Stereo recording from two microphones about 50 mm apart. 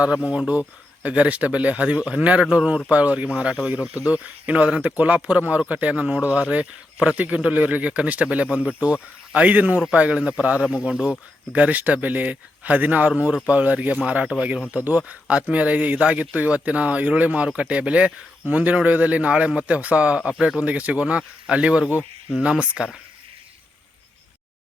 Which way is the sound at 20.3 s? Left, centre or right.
Centre.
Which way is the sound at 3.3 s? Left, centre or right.
Centre.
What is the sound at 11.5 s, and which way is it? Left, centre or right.
Speech, right.